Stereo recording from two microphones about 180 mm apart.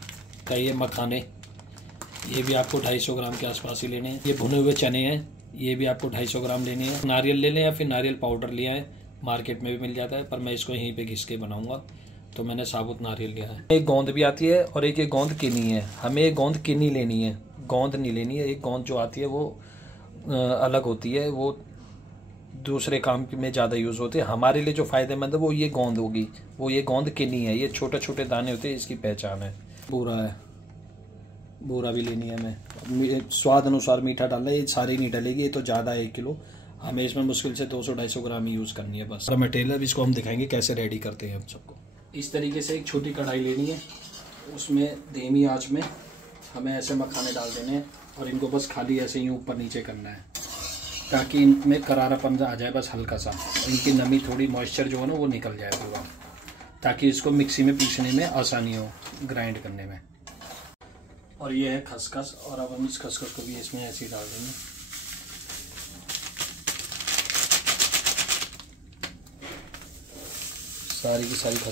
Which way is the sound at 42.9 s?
25° right (ahead or behind).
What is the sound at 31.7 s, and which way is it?
Speech, 20° left (ahead or behind).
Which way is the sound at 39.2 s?
50° left (ahead or behind).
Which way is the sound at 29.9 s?
25° left (ahead or behind).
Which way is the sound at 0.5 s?
40° left (ahead or behind).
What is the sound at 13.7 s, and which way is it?
Speech, 5° left (ahead or behind).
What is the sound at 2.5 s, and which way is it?
Speech, 40° left (ahead or behind).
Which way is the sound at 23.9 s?
5° left (ahead or behind).